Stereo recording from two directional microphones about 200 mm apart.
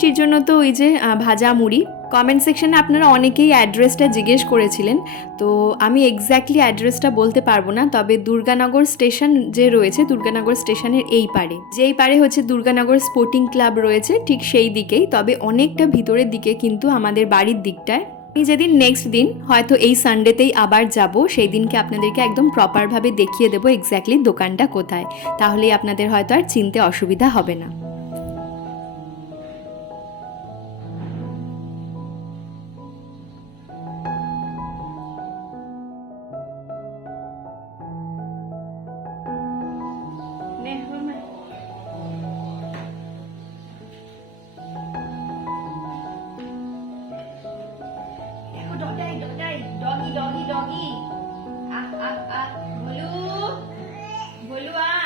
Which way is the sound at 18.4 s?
45° left (ahead or behind).